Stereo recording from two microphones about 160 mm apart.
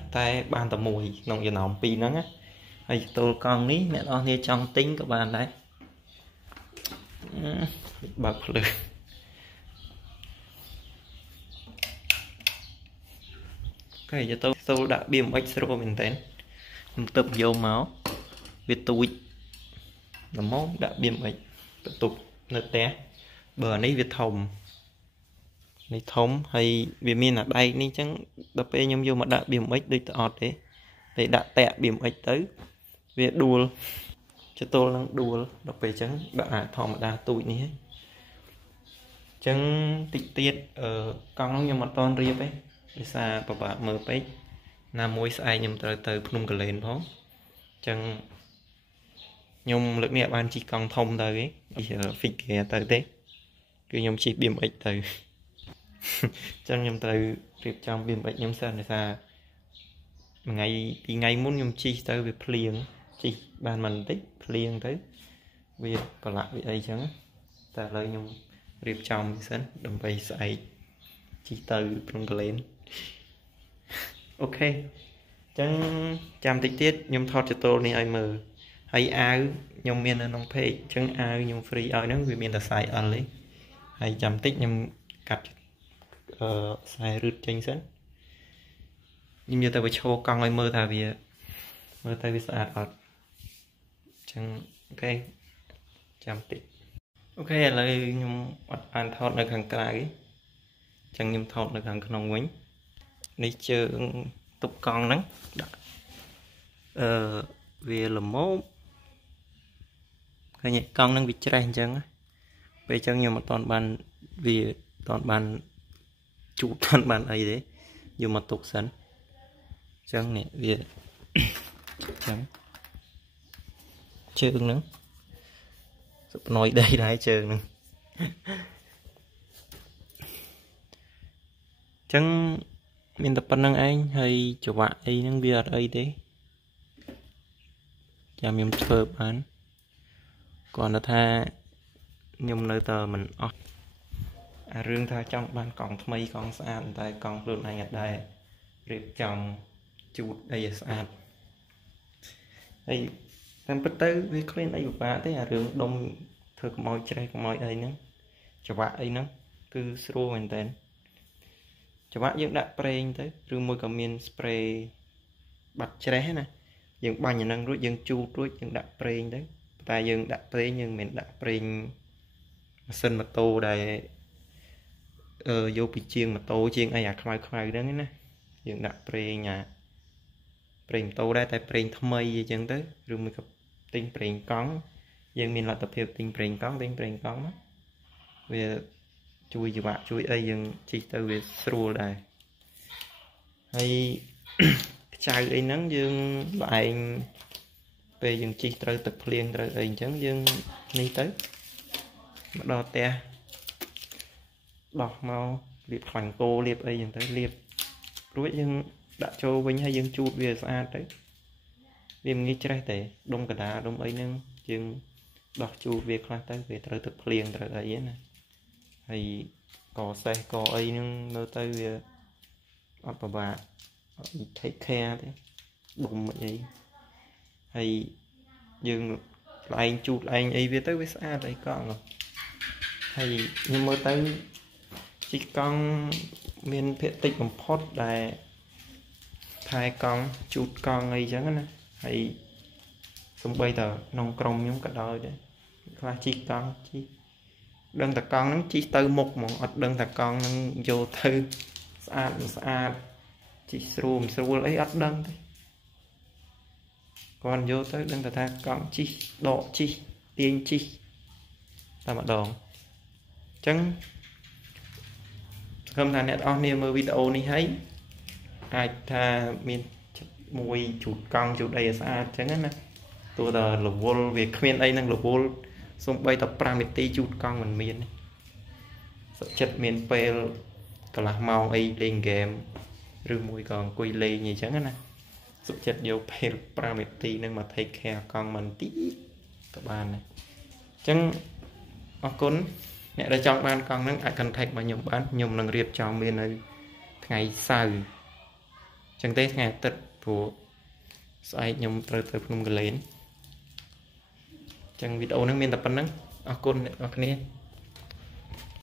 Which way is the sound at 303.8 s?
30° right (ahead or behind).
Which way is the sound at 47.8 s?
10° right (ahead or behind).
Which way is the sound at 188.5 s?
20° right (ahead or behind).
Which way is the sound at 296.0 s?
15° right (ahead or behind).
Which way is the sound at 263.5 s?
Centre (ahead or behind).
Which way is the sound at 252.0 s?
15° right (ahead or behind).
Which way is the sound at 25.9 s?
Centre (ahead or behind).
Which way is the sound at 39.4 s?
15° right (ahead or behind).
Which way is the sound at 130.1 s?
50° right (ahead or behind).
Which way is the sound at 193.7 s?
20° right (ahead or behind).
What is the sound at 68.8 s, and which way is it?
Speech, centre (ahead or behind).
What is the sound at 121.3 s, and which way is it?
Beatboxing, 50° right (ahead or behind).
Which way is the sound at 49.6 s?
Centre (ahead or behind).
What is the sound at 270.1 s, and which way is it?
Speech, 15° right (ahead or behind).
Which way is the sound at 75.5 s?
20° right (ahead or behind).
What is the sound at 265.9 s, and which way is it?
Speech, 5° right (ahead or behind).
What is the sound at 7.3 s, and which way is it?
Speech, 30° right (ahead or behind).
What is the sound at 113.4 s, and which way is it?
Speech, 30° right (ahead or behind).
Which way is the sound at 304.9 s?
5° right (ahead or behind).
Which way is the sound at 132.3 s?
30° right (ahead or behind).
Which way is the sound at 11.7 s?
90° right.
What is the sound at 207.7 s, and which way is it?
Typewriter, 45° right (ahead or behind).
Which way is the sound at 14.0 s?
Centre (ahead or behind).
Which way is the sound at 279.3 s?
10° right (ahead or behind).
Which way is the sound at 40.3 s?
Centre (ahead or behind).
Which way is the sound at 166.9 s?
5° right (ahead or behind).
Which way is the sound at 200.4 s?
50° right (ahead or behind).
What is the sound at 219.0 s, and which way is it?
Speech, 10° right (ahead or behind).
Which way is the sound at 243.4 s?
10° right (ahead or behind).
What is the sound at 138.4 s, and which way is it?
Speech, 35° right (ahead or behind).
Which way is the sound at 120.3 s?
35° right (ahead or behind).